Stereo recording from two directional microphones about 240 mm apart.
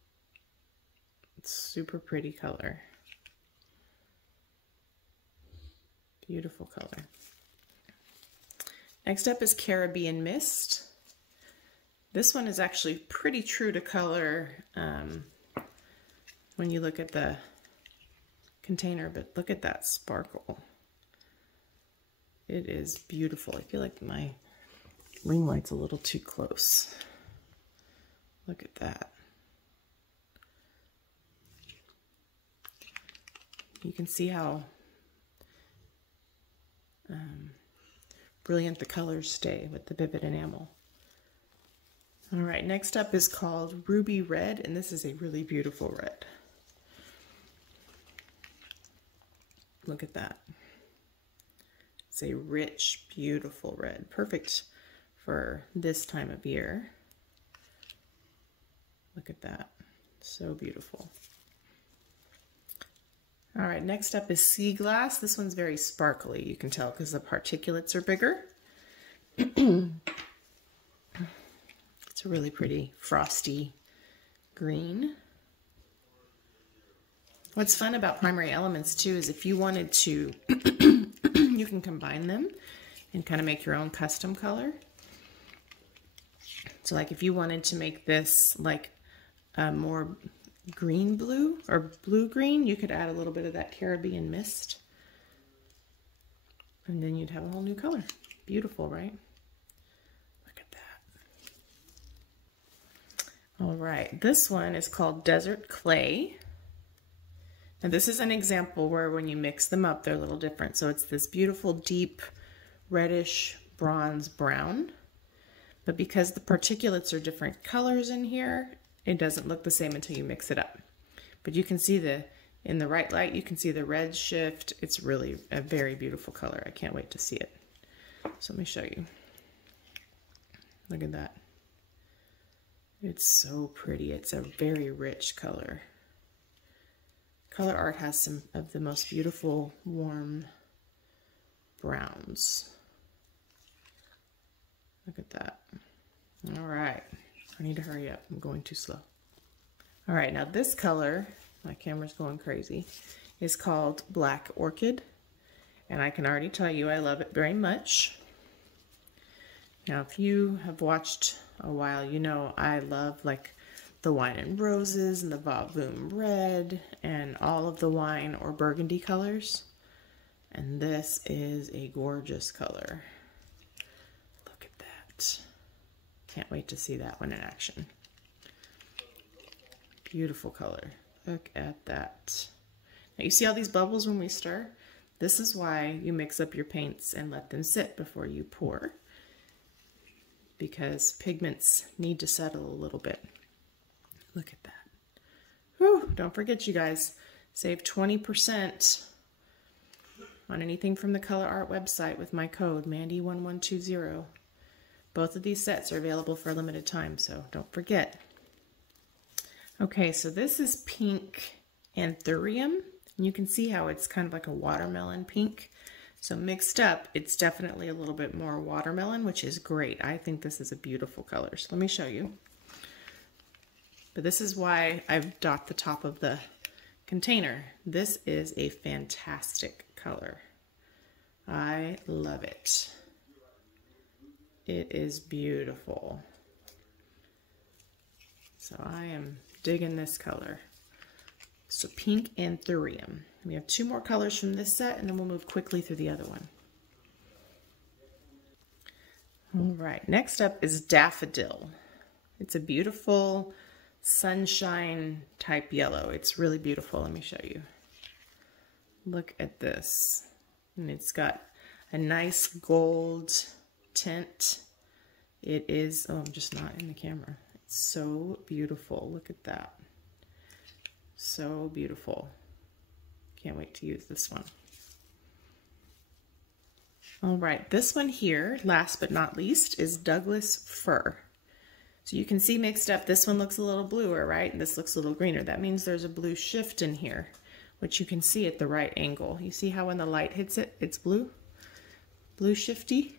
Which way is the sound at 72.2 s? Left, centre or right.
Left.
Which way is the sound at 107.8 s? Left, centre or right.
Left.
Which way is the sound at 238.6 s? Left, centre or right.
Left.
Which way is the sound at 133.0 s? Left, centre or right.
Left.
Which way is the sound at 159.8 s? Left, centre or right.
Left.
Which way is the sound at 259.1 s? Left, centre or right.
Left.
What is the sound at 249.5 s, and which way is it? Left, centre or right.
Speech, left.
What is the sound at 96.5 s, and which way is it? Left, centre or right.
A woman's voice, left.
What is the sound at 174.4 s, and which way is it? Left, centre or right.
Whispering, left.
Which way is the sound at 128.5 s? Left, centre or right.
Left.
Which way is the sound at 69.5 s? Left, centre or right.
Centre.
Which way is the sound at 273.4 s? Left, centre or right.
Left.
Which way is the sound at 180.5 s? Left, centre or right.
Left.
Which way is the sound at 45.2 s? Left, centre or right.
Left.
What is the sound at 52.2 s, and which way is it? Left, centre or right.
Speech, left.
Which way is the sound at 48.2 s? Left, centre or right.
Centre.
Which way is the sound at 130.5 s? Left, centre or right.
Left.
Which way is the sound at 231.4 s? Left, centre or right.
Left.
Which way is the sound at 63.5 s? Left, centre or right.
Left.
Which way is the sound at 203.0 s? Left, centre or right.
Left.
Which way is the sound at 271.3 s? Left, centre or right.
Left.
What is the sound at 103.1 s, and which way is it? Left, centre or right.
Speech, left.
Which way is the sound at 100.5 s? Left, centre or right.
Left.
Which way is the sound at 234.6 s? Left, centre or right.
Left.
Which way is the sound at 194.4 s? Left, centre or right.
Left.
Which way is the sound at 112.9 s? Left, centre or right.
Left.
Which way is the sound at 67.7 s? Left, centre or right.
Left.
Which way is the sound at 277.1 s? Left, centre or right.
Left.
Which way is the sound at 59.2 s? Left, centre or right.
Left.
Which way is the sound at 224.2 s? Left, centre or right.
Left.